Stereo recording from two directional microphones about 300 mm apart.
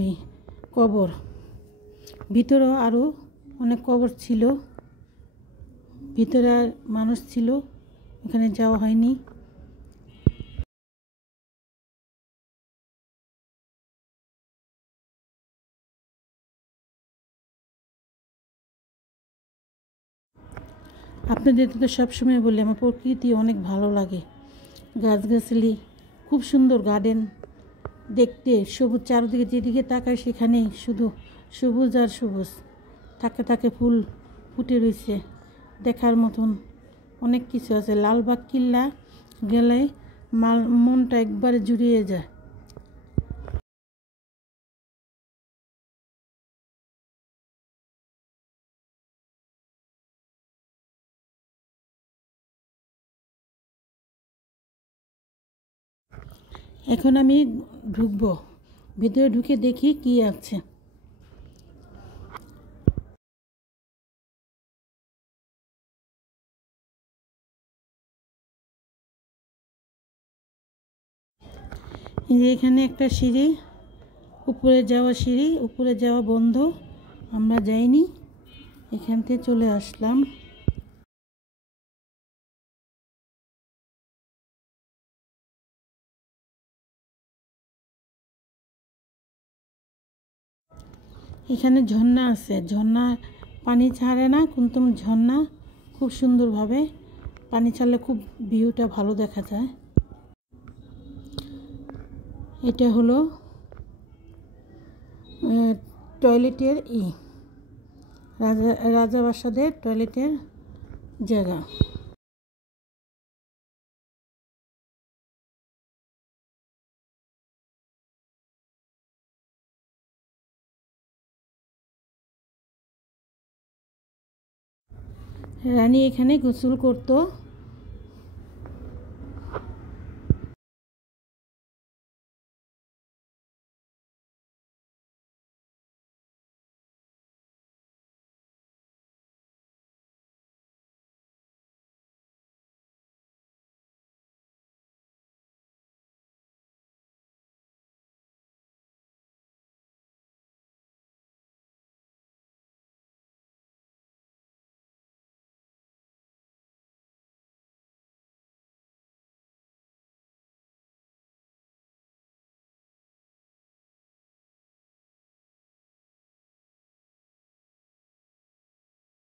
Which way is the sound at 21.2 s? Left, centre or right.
Left.